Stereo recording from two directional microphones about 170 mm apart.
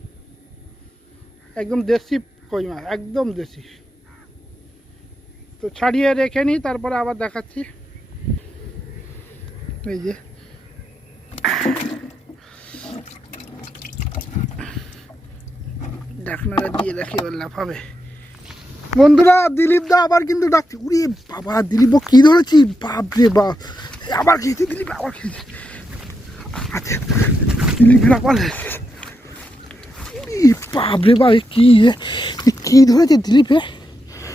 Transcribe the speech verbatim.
একদম দেশি কই মাছ, একদম দেশি। তো ছাড়িয়ে রেখে নিই, তারপরে আবার দেখাচ্ছি। এই যে ঢাকনাটা দিয়ে দেখি এবার লাফাবে। বন্ধুরা দিলীপ দা আবার কিন্তু ডাকছে। উরে বাবা দিলীপ কি ধরেছি, বাপ রে বাপ, আবার খেয়েছি দিলীপ, আবার খেয়েছি। আচ্ছা দিলীপের আবার বাপ রে বাপ, কি কি ধরেছে দিলীপে।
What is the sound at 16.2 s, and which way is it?
Rowboat, 10° left (ahead or behind).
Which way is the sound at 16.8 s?
5° left (ahead or behind).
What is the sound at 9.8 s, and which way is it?
Speech, 5° left (ahead or behind).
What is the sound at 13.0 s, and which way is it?
Water, 40° left (ahead or behind).